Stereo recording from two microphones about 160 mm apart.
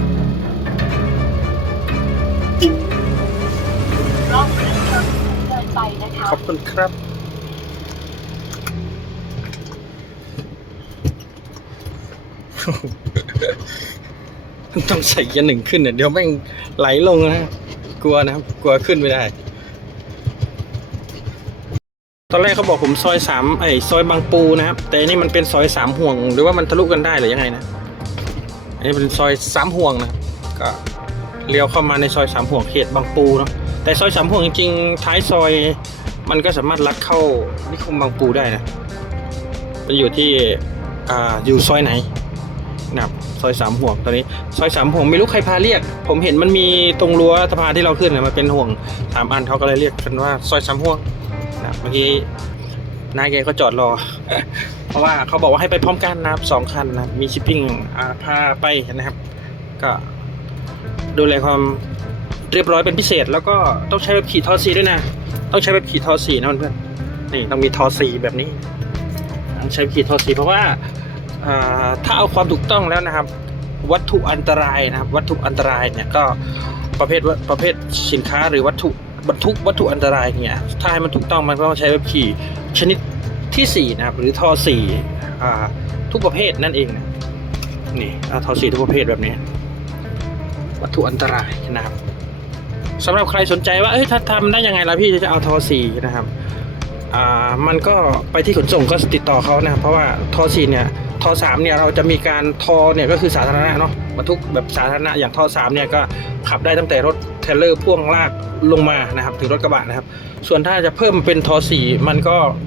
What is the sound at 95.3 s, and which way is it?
Speech, 60° right (ahead or behind).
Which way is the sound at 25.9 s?
25° right (ahead or behind).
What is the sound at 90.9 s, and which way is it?
Speech, 70° right (ahead or behind).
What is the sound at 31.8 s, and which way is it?
Speech, 40° right (ahead or behind).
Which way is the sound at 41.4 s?
55° right (ahead or behind).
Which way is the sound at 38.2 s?
55° right (ahead or behind).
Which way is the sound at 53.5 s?
40° right (ahead or behind).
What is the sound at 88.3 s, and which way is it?
Speech, 45° right (ahead or behind).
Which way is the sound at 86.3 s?
50° right (ahead or behind).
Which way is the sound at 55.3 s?
55° right (ahead or behind).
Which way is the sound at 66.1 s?
35° right (ahead or behind).